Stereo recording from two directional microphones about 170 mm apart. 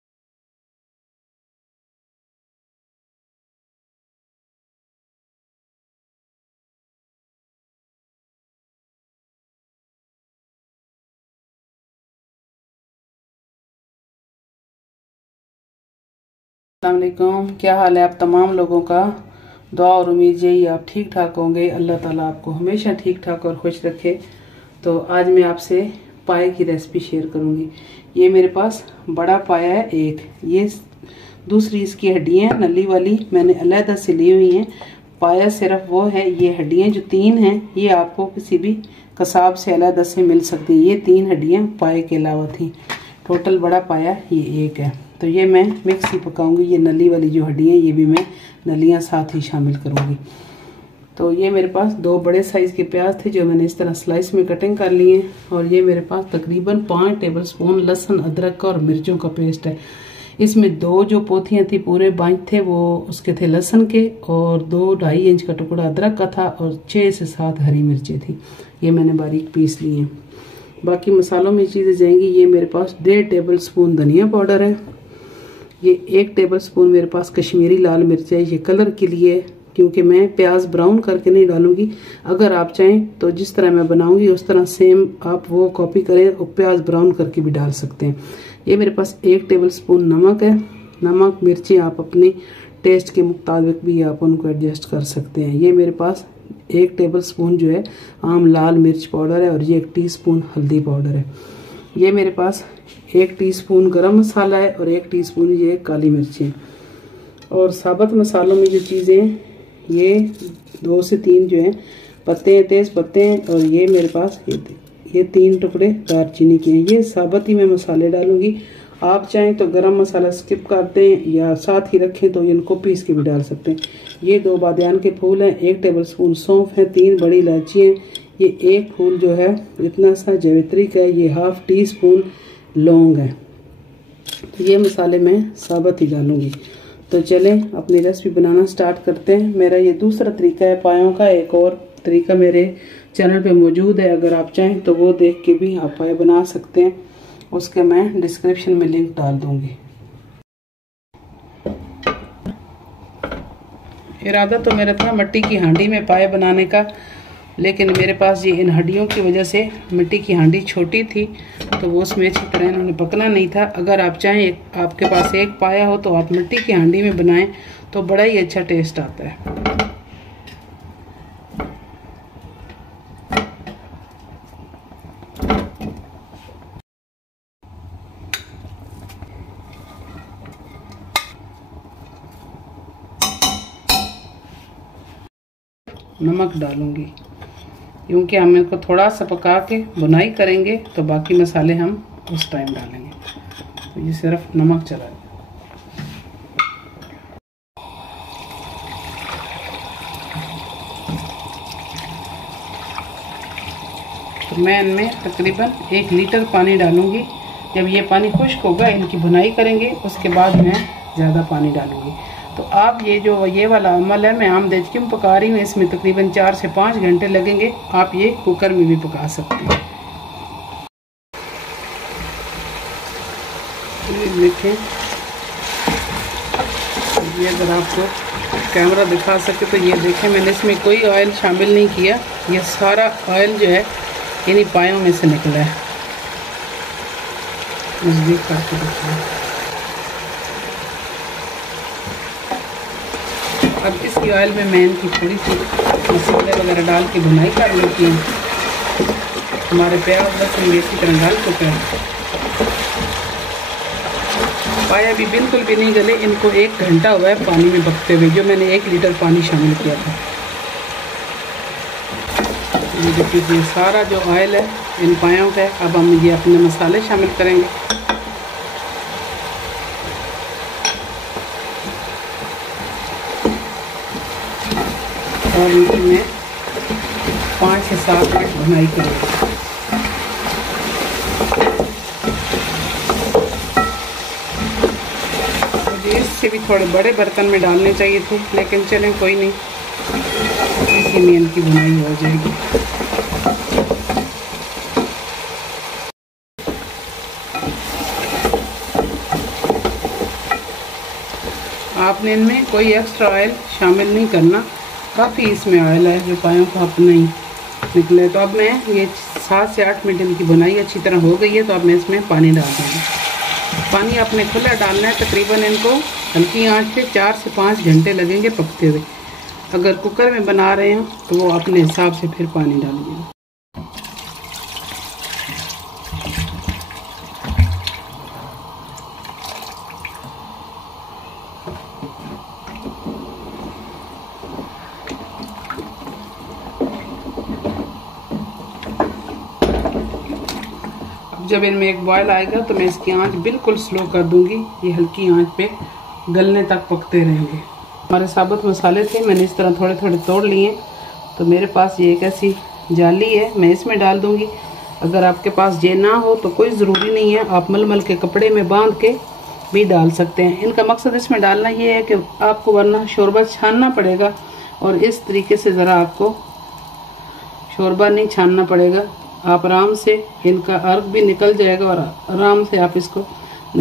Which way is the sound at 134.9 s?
30° left (ahead or behind).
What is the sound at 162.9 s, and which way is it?
Speech, 90° right.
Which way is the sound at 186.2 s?
60° right (ahead or behind).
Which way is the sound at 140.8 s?
35° left (ahead or behind).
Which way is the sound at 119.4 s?
30° left (ahead or behind).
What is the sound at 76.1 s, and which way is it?
Speech, 20° left (ahead or behind).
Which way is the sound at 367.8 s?
40° right (ahead or behind).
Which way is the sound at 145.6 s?
30° left (ahead or behind).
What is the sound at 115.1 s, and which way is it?
Speech, 25° left (ahead or behind).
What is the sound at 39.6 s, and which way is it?
Speech, 25° left (ahead or behind).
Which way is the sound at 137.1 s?
30° left (ahead or behind).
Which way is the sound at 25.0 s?
40° left (ahead or behind).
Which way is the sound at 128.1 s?
25° right (ahead or behind).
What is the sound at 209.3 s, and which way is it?
Speech, 90° right.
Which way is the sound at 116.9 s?
30° left (ahead or behind).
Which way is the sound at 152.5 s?
Centre (ahead or behind).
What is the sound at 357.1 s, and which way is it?
Speech, 40° right (ahead or behind).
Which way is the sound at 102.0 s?
20° left (ahead or behind).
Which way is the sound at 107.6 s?
30° left (ahead or behind).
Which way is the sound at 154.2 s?
65° right (ahead or behind).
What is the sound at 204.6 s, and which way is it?
Speech, 85° right.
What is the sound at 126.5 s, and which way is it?
Speech, 25° left (ahead or behind).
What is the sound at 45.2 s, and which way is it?
Speech, 25° left (ahead or behind).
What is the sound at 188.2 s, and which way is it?
Speech, 65° right (ahead or behind).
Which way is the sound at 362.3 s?
40° right (ahead or behind).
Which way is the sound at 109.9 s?
25° left (ahead or behind).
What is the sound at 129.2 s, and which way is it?
Speech, 25° left (ahead or behind).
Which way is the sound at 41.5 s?
30° left (ahead or behind).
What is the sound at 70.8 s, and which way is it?
Speech, 30° left (ahead or behind).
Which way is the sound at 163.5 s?
85° right.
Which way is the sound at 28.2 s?
30° left (ahead or behind).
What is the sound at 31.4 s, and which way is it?
A woman's voice, 30° left (ahead or behind).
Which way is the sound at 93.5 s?
25° left (ahead or behind).